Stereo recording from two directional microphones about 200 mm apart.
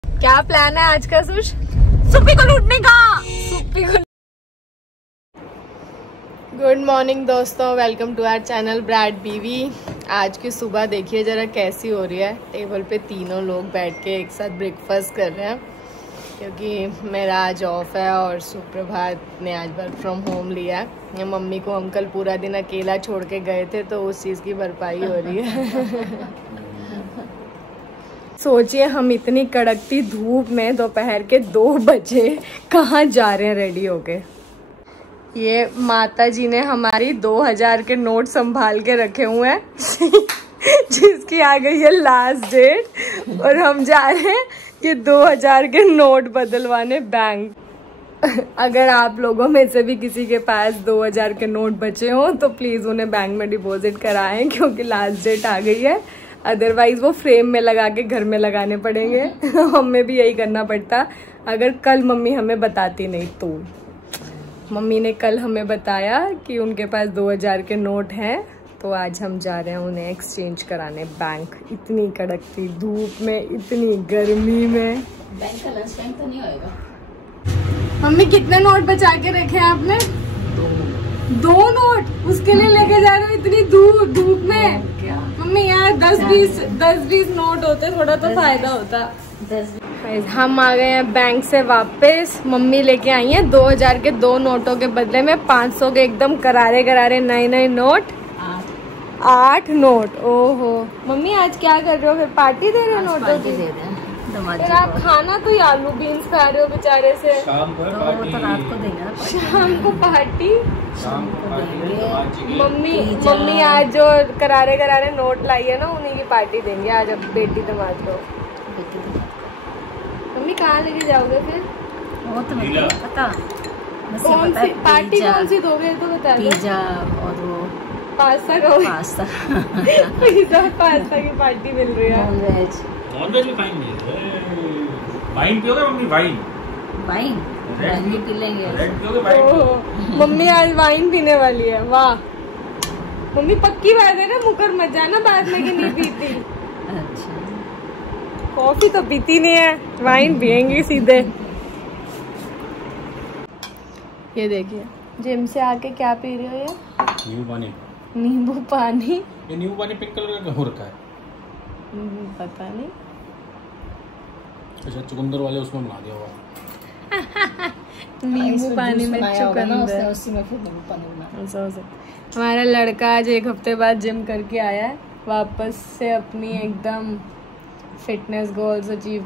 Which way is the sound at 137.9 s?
20° left (ahead or behind).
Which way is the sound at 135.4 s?
15° right (ahead or behind).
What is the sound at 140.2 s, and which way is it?
A woman's voice, 15° left (ahead or behind).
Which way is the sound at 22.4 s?
Centre (ahead or behind).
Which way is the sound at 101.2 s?
25° left (ahead or behind).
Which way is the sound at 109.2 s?
35° left (ahead or behind).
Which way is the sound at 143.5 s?
40° left (ahead or behind).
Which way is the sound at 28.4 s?
10° left (ahead or behind).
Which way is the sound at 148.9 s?
10° left (ahead or behind).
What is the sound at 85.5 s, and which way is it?
A woman's voice, 20° left (ahead or behind).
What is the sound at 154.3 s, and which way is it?
Speech, centre (ahead or behind).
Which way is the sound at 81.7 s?
15° left (ahead or behind).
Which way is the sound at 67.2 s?
10° left (ahead or behind).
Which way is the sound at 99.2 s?
15° left (ahead or behind).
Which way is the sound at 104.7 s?
25° left (ahead or behind).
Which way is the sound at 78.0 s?
20° left (ahead or behind).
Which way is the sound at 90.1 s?
5° left (ahead or behind).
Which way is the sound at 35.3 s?
15° right (ahead or behind).